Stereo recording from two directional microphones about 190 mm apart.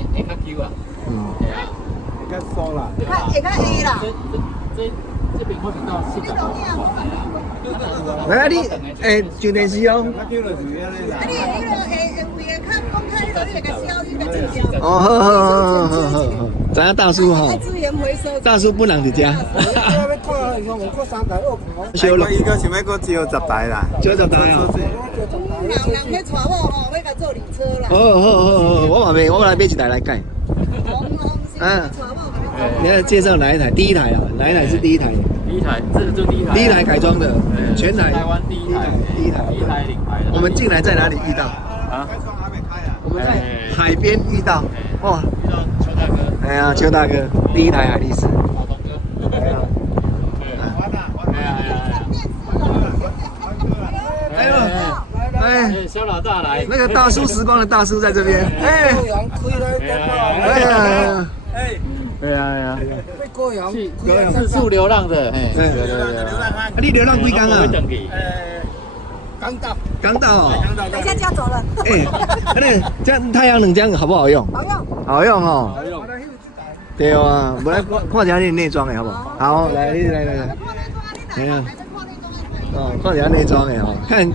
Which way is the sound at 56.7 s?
25° right (ahead or behind).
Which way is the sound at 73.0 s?
40° right (ahead or behind).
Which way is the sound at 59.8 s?
40° left (ahead or behind).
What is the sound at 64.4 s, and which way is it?
A man's voice, 25° left (ahead or behind).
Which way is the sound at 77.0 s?
25° right (ahead or behind).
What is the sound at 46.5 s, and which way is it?
Speech, 20° right (ahead or behind).